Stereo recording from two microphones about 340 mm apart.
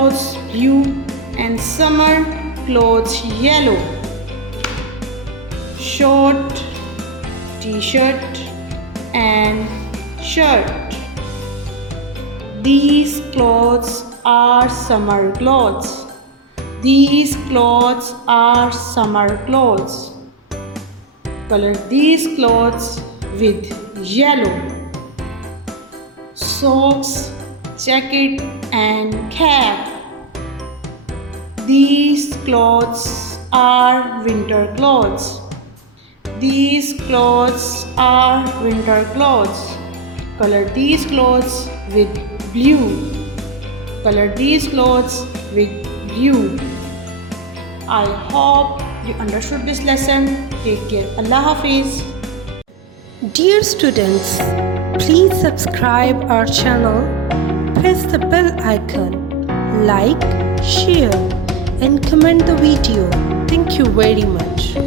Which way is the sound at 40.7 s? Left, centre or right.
Centre.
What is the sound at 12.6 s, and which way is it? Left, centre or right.
Music, centre.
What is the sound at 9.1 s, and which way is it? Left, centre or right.
Music, centre.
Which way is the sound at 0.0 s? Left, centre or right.
Centre.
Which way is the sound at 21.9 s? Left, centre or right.
Centre.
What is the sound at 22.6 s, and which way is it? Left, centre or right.
Speech, centre.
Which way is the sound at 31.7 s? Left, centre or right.
Centre.